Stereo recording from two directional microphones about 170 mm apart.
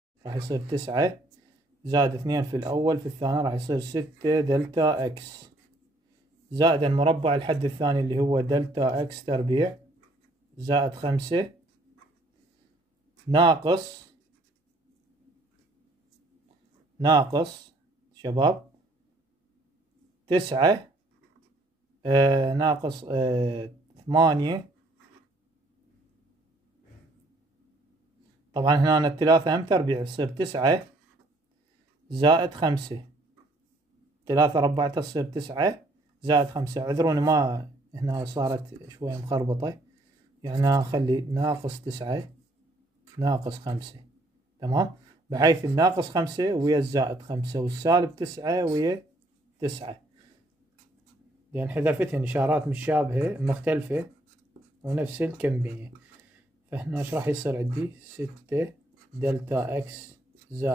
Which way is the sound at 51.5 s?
10° right (ahead or behind).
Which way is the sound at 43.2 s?
25° right (ahead or behind).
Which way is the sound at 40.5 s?
20° right (ahead or behind).